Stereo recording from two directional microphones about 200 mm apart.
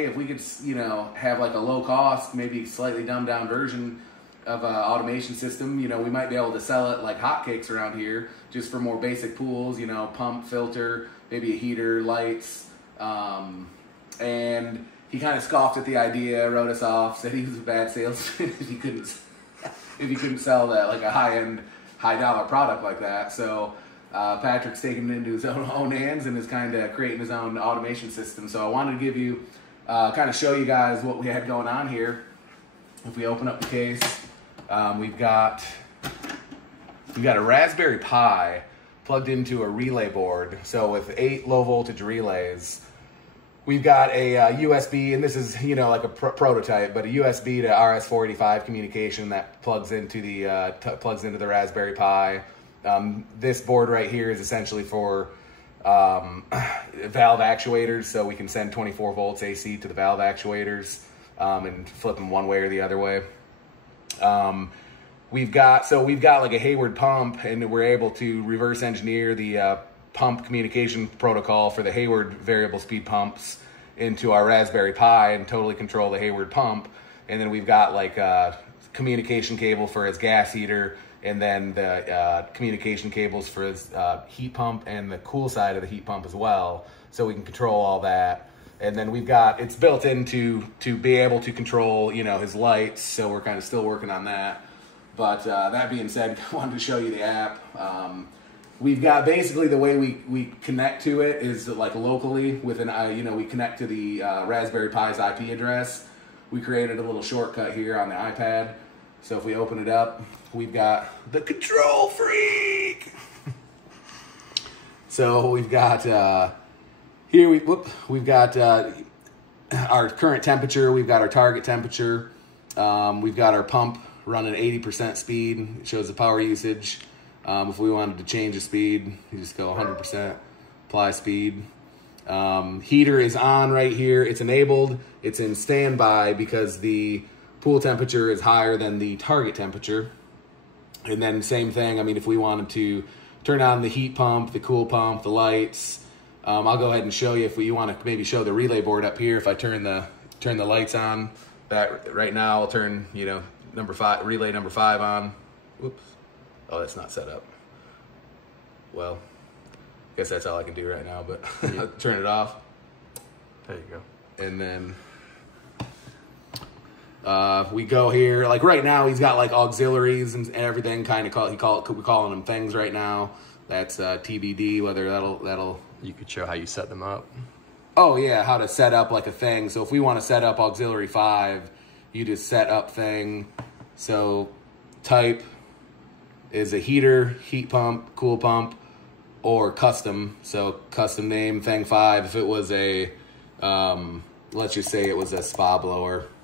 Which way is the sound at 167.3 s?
50° left (ahead or behind).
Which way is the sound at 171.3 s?
50° left (ahead or behind).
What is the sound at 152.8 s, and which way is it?
Speech, 40° left (ahead or behind).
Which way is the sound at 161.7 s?
45° left (ahead or behind).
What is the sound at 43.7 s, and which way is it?
Speech, 50° left (ahead or behind).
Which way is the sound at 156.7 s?
45° left (ahead or behind).